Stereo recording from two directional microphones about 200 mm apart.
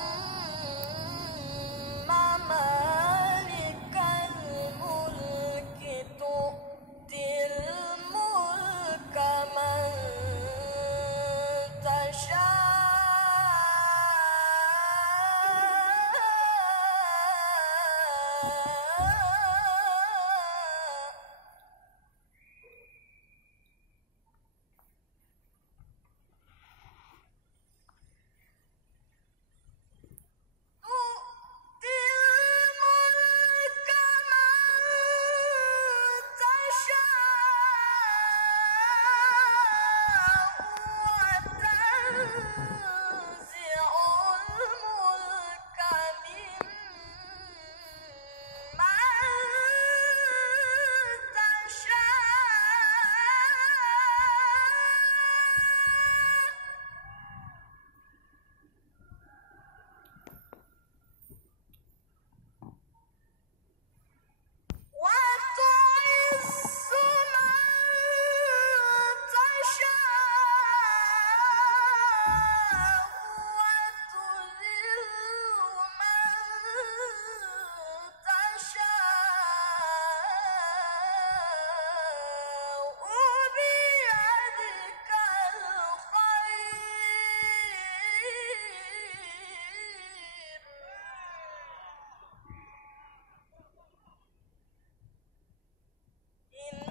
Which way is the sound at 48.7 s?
40° right (ahead or behind).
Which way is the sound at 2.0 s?
25° right (ahead or behind).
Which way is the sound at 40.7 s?
30° right (ahead or behind).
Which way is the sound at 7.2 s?
30° right (ahead or behind).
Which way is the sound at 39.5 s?
30° right (ahead or behind).